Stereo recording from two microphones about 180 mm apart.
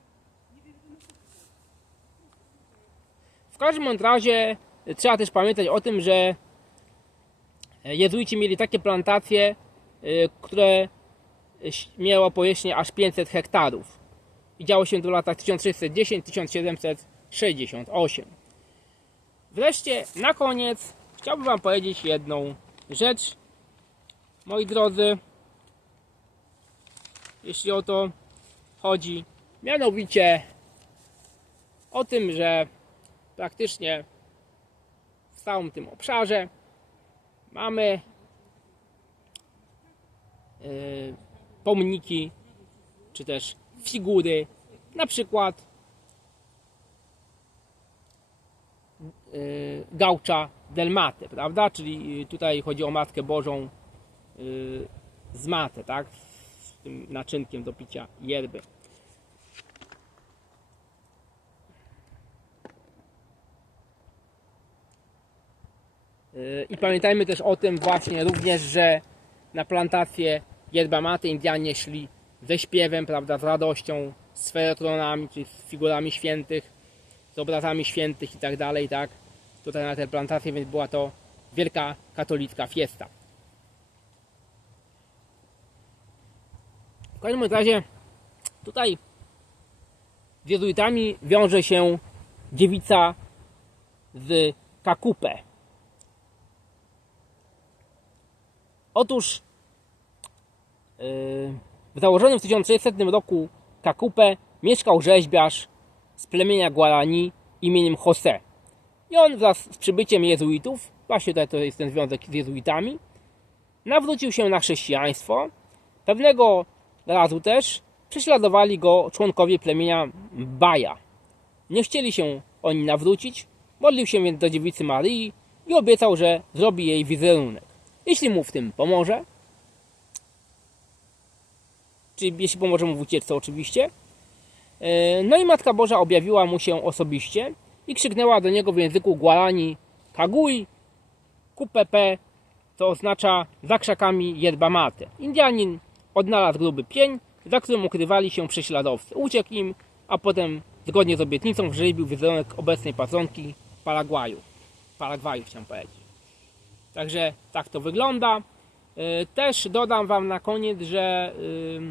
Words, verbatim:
W każdym razie trzeba też pamiętać o tym, że jezuici mieli takie plantacje, które miało powierzchnię aż pięćset hektarów. I działo się to w latach tysiąc sześćset dziesiąt do tysiąc siedemset sześćdziesiąt osiem. Wreszcie na koniec chciałbym Wam powiedzieć jedną rzecz, moi drodzy, jeśli o to chodzi. Mianowicie o tym, że praktycznie w całym tym obszarze mamy yy, pomniki, czy też figury, na przykład yy, Gaucza del Mate, prawda? Czyli tutaj chodzi o Matkę Bożą yy, z mate, tak? Z tym naczynkiem do picia yerby. Yy, I pamiętajmy też o tym właśnie również, że na plantację yerba mate Indianie szli ze śpiewem, prawda, z radością, z ferotronami, czyli z figurami świętych, z obrazami świętych i tak dalej, tak? Tutaj na tej plantacji, więc była to wielka katolicka fiesta. W każdym razie tutaj z jezuitami wiąże się dziewica z Cacupé. Otóż w założonym w tysiąc sześćsetnym roku Cacupé mieszkał rzeźbiarz z plemienia Guarani imieniem José. I on wraz z przybyciem jezuitów, właśnie tutaj to jest ten związek z jezuitami, nawrócił się na chrześcijaństwo. Pewnego razu też prześladowali go członkowie plemienia Baja. Nie chcieli się oni nawrócić, modlił się więc do dziewicy Maryi i obiecał, że zrobi jej wizerunek, jeśli mu w tym pomoże. Czyli jeśli pomoże mu w ucieczce oczywiście. No i Matka Boża objawiła mu się osobiście i krzyknęła do niego w języku Guarani Caguy Cupepe, co oznacza za krzakami yerba mate. Indianin odnalazł gruby pień, za którym ukrywali się prześladowcy. Uciekł im, a potem zgodnie z obietnicą wrzeźbił wizerunek obecnej patronki Paragwaju. Paragwaju chciałem powiedzieć. Także tak to wygląda. Też dodam Wam na koniec, że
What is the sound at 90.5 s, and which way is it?
Speech, centre (ahead or behind).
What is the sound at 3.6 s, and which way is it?
Speech, 5° left (ahead or behind).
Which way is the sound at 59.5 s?
40° left (ahead or behind).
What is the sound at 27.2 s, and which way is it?
Speech, 10° left (ahead or behind).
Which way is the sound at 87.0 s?
5° left (ahead or behind).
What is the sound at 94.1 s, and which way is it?
Speech, 10° left (ahead or behind).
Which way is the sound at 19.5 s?
10° left (ahead or behind).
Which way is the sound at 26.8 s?
15° left (ahead or behind).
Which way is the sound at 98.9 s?
10° left (ahead or behind).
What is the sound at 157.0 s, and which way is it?
Speech, 10° left (ahead or behind).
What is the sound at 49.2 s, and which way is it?
Speech, 5° left (ahead or behind).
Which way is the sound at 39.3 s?
5° left (ahead or behind).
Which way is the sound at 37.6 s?
10° left (ahead or behind).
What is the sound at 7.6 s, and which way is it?
Speech, 5° left (ahead or behind).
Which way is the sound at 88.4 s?
10° left (ahead or behind).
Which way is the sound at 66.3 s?
10° left (ahead or behind).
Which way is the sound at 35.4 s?
10° left (ahead or behind).